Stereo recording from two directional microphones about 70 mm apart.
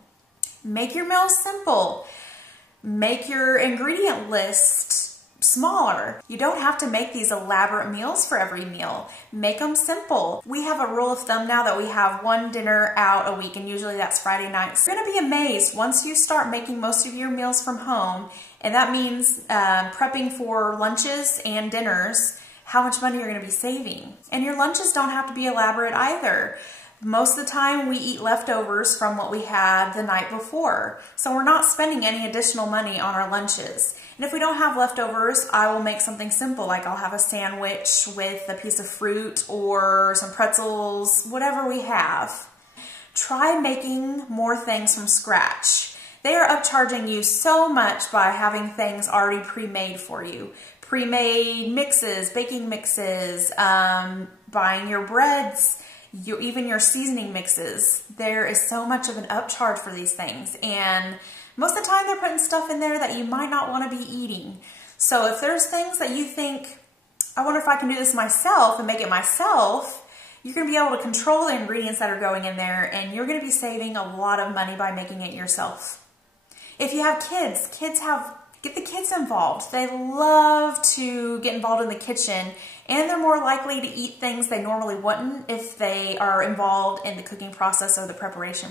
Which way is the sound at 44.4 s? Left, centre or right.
Left.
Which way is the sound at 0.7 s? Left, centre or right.
Left.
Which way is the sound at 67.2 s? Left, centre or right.
Left.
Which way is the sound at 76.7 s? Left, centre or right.
Left.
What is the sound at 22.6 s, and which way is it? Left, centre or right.
A woman's voice, left.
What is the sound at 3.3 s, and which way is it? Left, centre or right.
A woman's voice, left.